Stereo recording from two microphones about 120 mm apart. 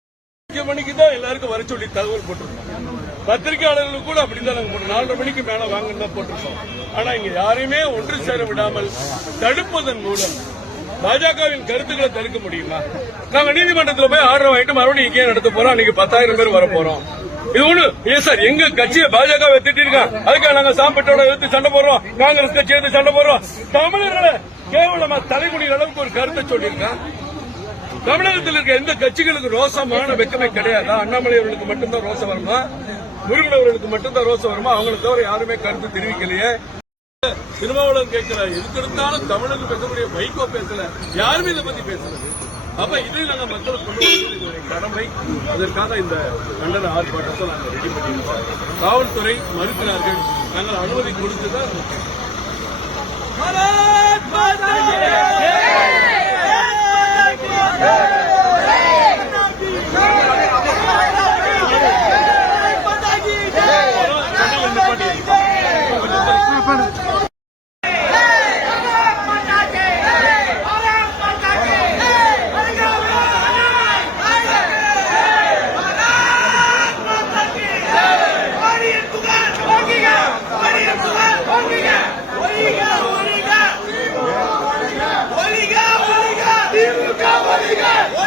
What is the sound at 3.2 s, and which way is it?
A man's voice, centre (ahead or behind).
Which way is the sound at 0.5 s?
5° right (ahead or behind).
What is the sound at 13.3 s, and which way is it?
A man's voice, centre (ahead or behind).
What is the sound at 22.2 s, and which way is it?
A man's voice, 15° right (ahead or behind).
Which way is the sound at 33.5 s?
15° right (ahead or behind).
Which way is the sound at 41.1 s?
Centre (ahead or behind).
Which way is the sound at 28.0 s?
5° right (ahead or behind).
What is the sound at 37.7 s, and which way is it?
A man's voice, 5° right (ahead or behind).